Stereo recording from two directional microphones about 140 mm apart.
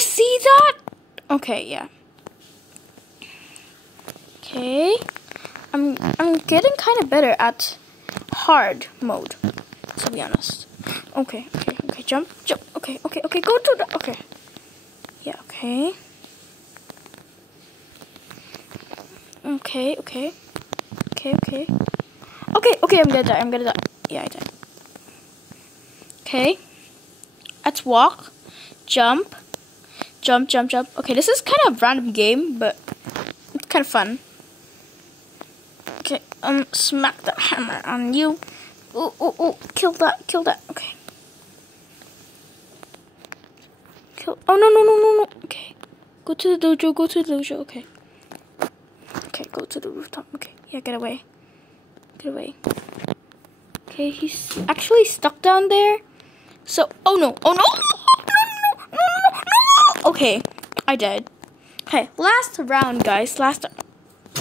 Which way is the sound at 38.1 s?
25° left (ahead or behind).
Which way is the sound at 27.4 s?
Centre (ahead or behind).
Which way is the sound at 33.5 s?
25° left (ahead or behind).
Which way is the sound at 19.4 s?
5° left (ahead or behind).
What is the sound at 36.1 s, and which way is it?
Speech, 25° left (ahead or behind).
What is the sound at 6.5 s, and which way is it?
A woman's voice, 25° left (ahead or behind).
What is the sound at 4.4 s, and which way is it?
Speech, 5° right (ahead or behind).